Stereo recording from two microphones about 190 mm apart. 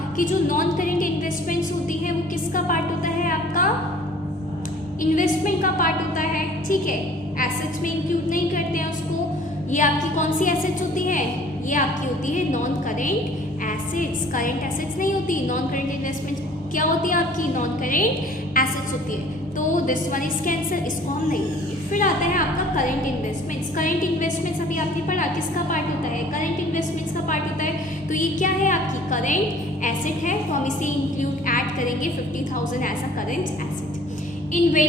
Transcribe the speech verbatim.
कि जो non current investments होती हैं वो किसका पार्ट होता है, आपका इन्वेस्टमेंट का पार्ट होता है, ठीक है, एसेट्स में इंक्लूड नहीं करते हैं उसको। ये आपकी कौन सी एसेट्स होती है, ये आपकी होती है non current assets, current assets नहीं होती। नॉन करेंट इन्वेस्टमेंट क्या होती है आपकी, नॉन करेंट एसेट्स होती है। तो दिस वन इज कैंसर, इसको हम नहीं लेंगे। फिर आता है आपका करंट इन्वेस्टमेंट्स। करंट इन्वेस्टमेंट्स अभी आपने पढ़ा किसका पार्ट होता है, करंट इन्वेस्टमेंट्स का पार्ट होता है। तो ये क्या है आपकी करंट एसेट है, तो हम इसे इंक्लूड ऐड करेंगे fifty thousand as a current asset. Inventory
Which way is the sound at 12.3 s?
40° left (ahead or behind).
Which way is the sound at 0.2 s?
45° left (ahead or behind).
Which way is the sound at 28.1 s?
45° left (ahead or behind).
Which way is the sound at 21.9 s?
45° left (ahead or behind).